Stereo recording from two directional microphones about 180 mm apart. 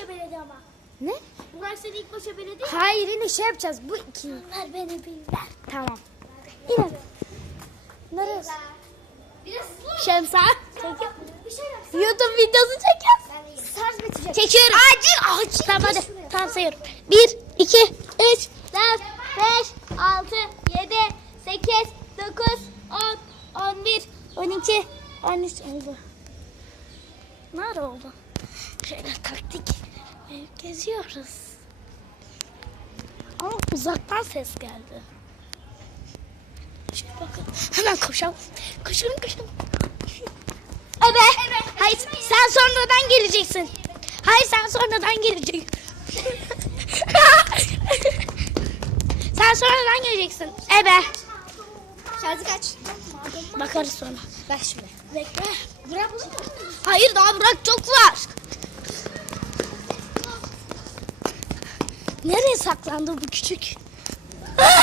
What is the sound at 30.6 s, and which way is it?
A child's voice, 5° right (ahead or behind).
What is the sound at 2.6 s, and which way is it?
A woman's voice, 10° right (ahead or behind).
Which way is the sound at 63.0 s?
5° right (ahead or behind).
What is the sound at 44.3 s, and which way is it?
A woman's voice, 10° left (ahead or behind).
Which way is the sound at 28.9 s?
15° right (ahead or behind).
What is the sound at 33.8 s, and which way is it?
Speech, 15° left (ahead or behind).